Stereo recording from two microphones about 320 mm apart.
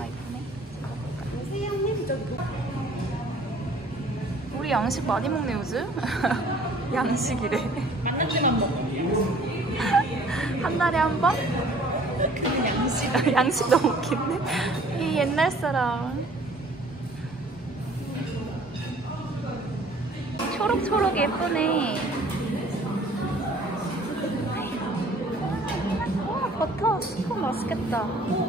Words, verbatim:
우리 양식 많이 먹네 요즘. 양식이래. 만날 때만 먹어. 한 달에 한 번? 양식. 양식 너무 웃긴데? 이 옛날 사람. 초록초록 예쁘네. 와, 버터 스콘 맛있겠다.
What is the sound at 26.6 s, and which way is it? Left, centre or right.
Speech, centre.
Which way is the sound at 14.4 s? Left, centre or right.
Centre.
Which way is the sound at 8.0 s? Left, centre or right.
Right.